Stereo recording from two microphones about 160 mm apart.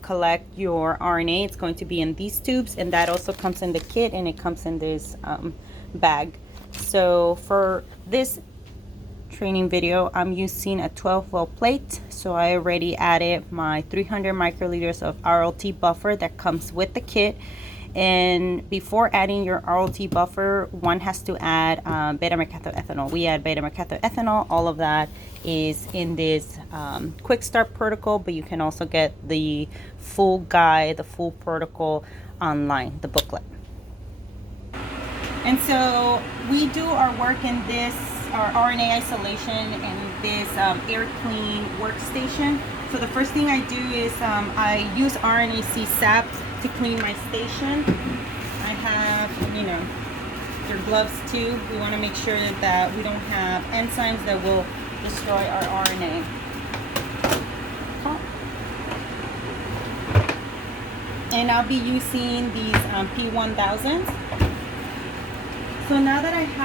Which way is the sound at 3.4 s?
20° right (ahead or behind).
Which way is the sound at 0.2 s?
5° right (ahead or behind).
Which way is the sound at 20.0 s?
15° right (ahead or behind).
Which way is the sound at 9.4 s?
10° right (ahead or behind).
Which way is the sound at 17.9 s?
10° right (ahead or behind).